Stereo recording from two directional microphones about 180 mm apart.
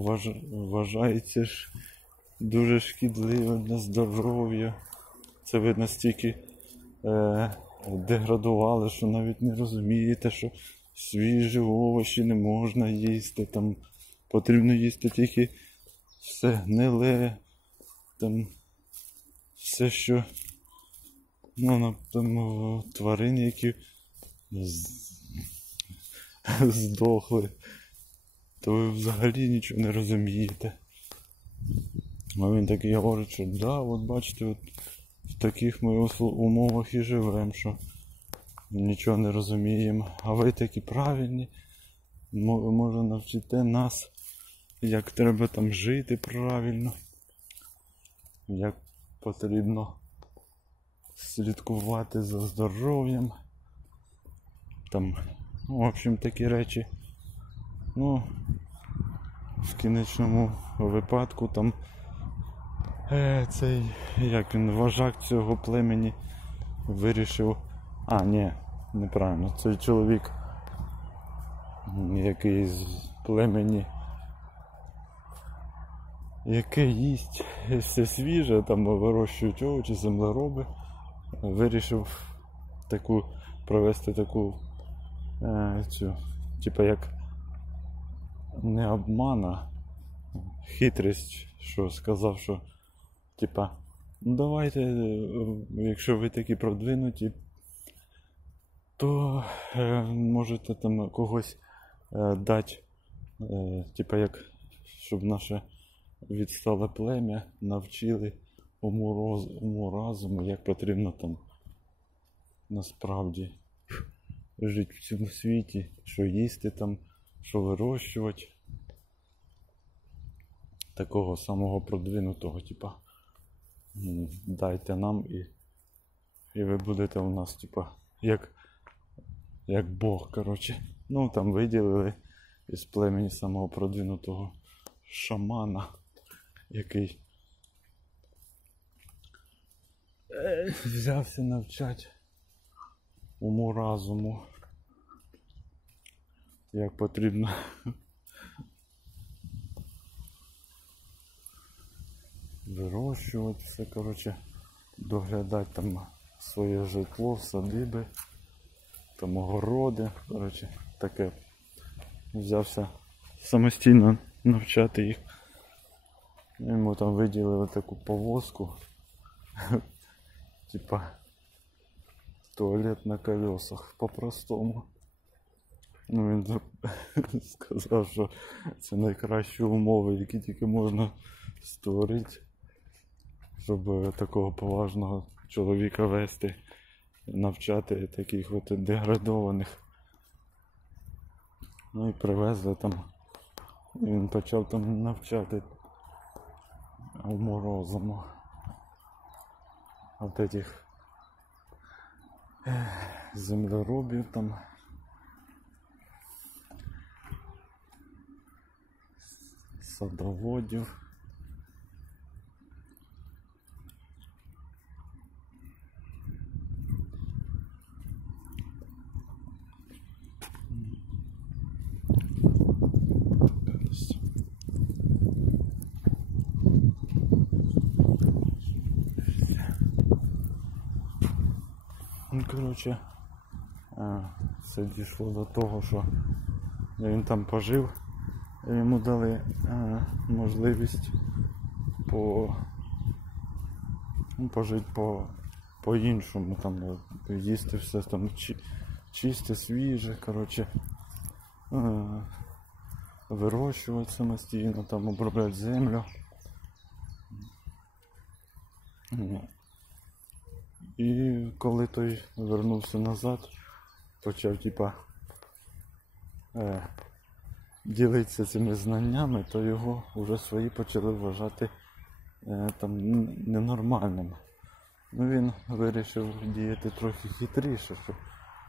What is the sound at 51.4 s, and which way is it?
Speech, 5° left (ahead or behind).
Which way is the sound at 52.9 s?
5° right (ahead or behind).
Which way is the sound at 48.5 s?
15° right (ahead or behind).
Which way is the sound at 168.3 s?
20° right (ahead or behind).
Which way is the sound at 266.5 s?
15° right (ahead or behind).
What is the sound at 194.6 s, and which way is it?
Speech, 35° right (ahead or behind).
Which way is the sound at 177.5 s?
20° right (ahead or behind).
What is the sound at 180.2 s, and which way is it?
Speech, 30° right (ahead or behind).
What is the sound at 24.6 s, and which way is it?
Speech, centre (ahead or behind).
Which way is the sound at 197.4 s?
15° right (ahead or behind).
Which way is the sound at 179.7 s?
20° right (ahead or behind).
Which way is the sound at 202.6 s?
20° right (ahead or behind).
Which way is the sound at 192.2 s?
20° right (ahead or behind).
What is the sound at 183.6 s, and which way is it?
Speech, 20° right (ahead or behind).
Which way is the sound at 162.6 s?
15° right (ahead or behind).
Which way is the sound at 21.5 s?
10° right (ahead or behind).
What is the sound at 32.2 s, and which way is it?
Speech, 10° right (ahead or behind).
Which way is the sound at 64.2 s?
10° right (ahead or behind).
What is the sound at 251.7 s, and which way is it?
Speech, 20° right (ahead or behind).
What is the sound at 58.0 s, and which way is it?
Speech, 20° right (ahead or behind).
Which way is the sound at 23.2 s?
20° right (ahead or behind).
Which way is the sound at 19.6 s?
10° right (ahead or behind).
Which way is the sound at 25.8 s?
20° right (ahead or behind).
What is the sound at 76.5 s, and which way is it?
Speech, 15° right (ahead or behind).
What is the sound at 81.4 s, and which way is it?
Speech, 15° right (ahead or behind).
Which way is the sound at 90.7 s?
15° right (ahead or behind).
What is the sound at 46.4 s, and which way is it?
Speech, 10° right (ahead or behind).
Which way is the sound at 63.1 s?
10° right (ahead or behind).